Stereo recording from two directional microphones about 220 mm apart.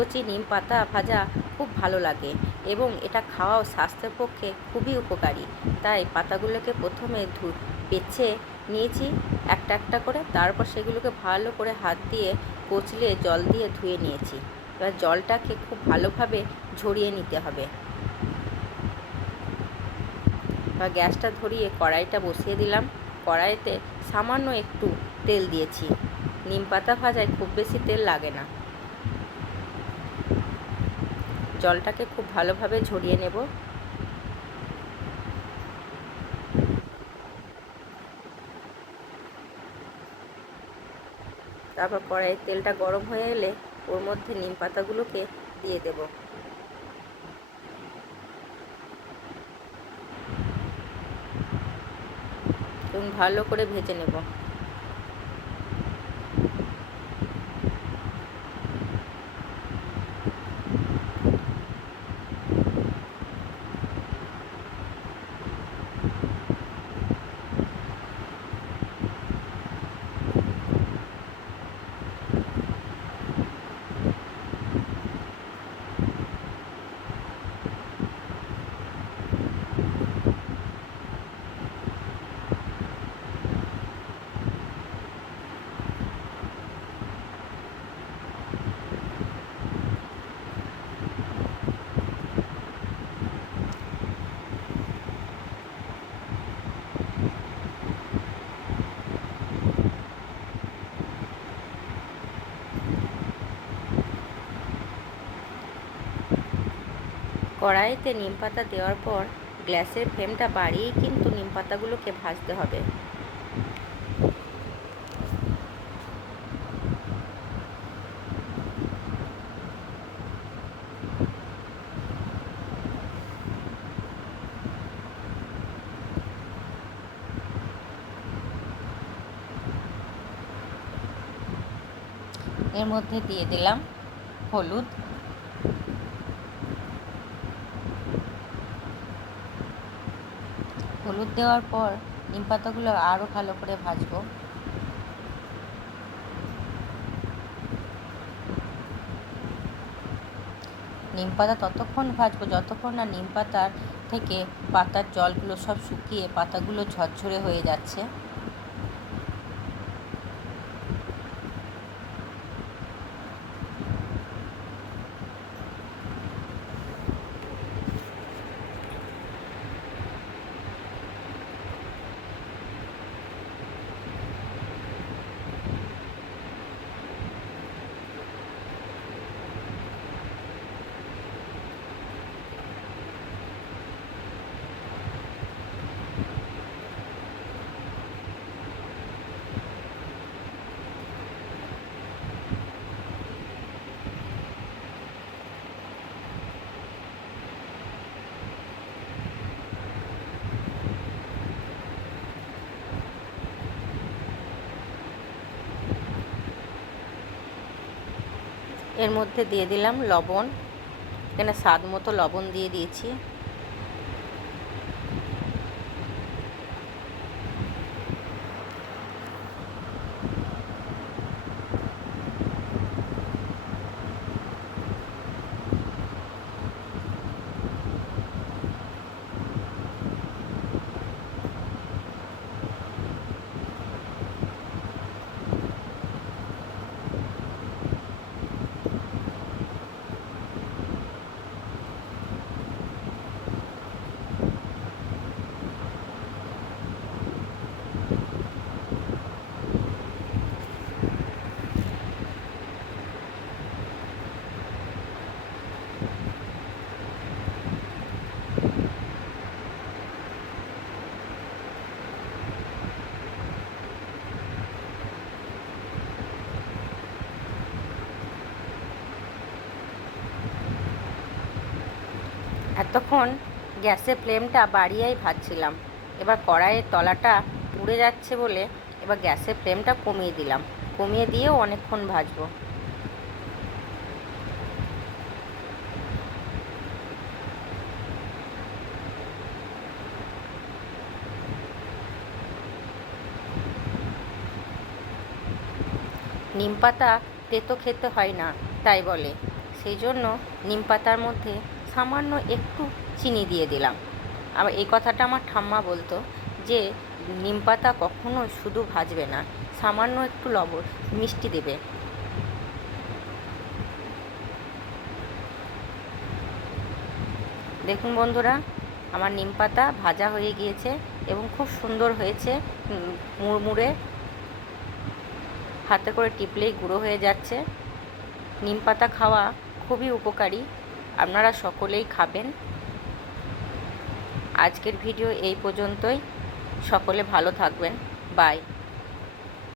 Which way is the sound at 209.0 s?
20° left (ahead or behind).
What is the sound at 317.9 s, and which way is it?
A woman's voice, 20° left (ahead or behind).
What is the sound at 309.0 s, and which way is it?
A woman's voice, 20° left (ahead or behind).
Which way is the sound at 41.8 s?
10° left (ahead or behind).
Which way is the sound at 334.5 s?
20° left (ahead or behind).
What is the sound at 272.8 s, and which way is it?
Speech, 15° left (ahead or behind).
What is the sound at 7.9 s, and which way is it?
Speech, 15° left (ahead or behind).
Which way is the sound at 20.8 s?
15° left (ahead or behind).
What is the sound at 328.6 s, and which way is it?
A woman's voice, 20° left (ahead or behind).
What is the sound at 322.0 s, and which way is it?
Speech, 20° left (ahead or behind).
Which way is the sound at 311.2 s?
20° left (ahead or behind).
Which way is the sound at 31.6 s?
15° left (ahead or behind).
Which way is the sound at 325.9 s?
20° left (ahead or behind).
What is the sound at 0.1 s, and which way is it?
Speech, 10° left (ahead or behind).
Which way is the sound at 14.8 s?
15° left (ahead or behind).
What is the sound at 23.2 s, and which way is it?
Speech, 15° left (ahead or behind).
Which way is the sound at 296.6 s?
20° left (ahead or behind).